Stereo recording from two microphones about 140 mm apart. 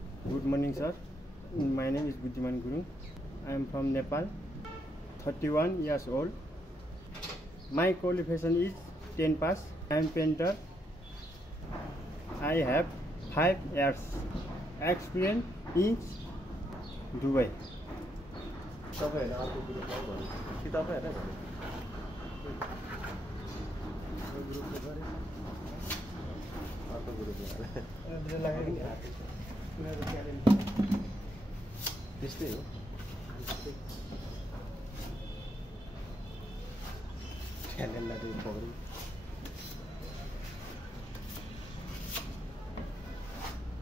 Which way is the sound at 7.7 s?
15° left (ahead or behind).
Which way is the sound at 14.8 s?
20° left (ahead or behind).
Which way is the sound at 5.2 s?
20° left (ahead or behind).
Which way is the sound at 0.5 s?
20° left (ahead or behind).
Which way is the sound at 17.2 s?
20° left (ahead or behind).